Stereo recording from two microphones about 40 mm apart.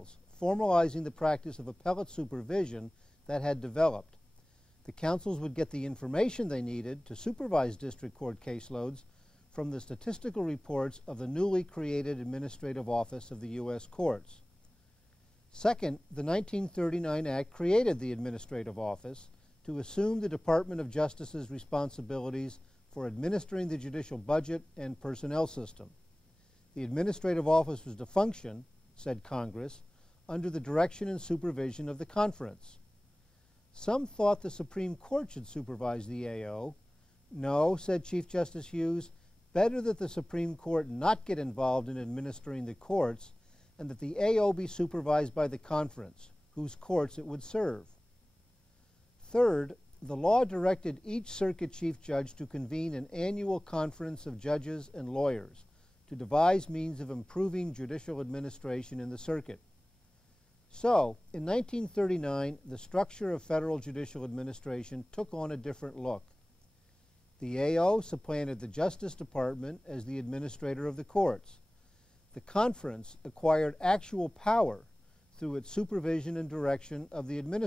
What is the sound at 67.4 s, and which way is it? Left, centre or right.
Speech, left.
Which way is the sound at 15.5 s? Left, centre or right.
Centre.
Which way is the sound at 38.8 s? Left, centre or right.
Left.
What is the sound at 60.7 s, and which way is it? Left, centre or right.
Speech, left.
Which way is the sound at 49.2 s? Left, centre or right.
Left.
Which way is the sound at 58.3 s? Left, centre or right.
Left.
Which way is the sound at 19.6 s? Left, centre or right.
Centre.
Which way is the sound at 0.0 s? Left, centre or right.
Left.